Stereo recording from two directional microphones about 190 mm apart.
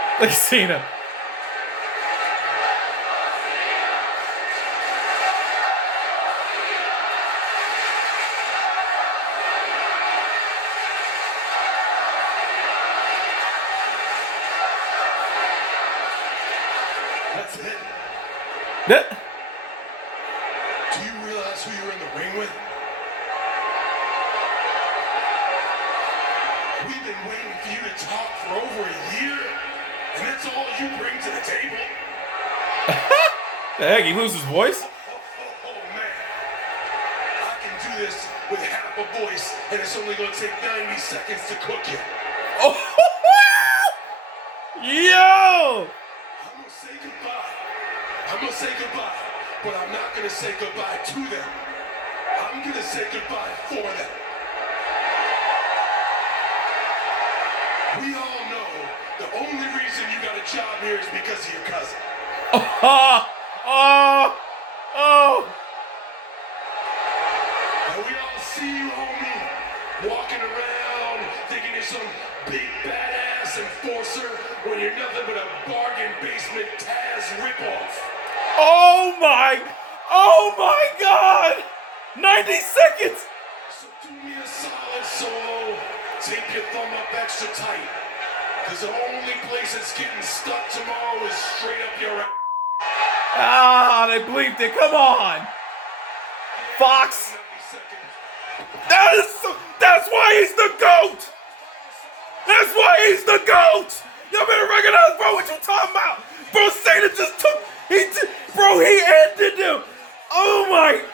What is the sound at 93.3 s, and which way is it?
A man's voice, 10° left (ahead or behind).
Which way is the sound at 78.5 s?
5° left (ahead or behind).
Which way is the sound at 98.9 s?
10° left (ahead or behind).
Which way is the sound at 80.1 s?
10° left (ahead or behind).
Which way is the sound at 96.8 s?
10° left (ahead or behind).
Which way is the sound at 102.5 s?
10° left (ahead or behind).